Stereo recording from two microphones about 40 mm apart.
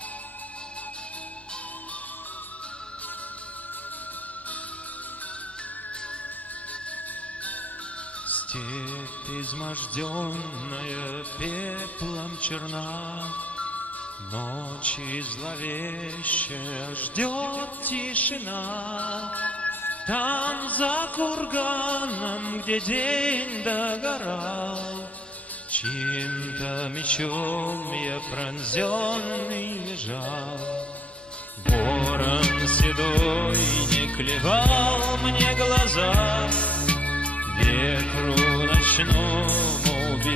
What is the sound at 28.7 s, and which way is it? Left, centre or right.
Music, left.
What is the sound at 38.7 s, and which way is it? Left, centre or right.
Music, left.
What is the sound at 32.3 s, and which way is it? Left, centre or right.
Music, left.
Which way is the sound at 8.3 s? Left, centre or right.
Left.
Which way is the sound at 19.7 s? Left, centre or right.
Left.